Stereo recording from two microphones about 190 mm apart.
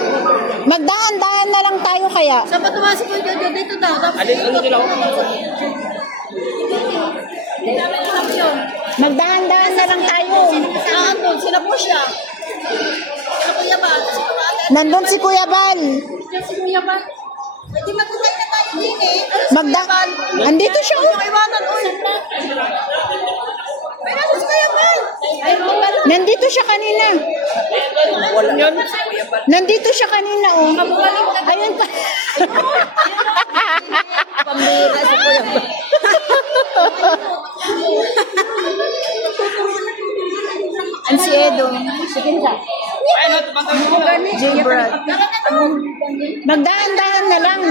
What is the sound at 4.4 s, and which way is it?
Speech, 55° right (ahead or behind).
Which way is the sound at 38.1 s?
70° right (ahead or behind).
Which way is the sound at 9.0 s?
50° left (ahead or behind).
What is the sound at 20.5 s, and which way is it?
A woman's voice, 30° left (ahead or behind).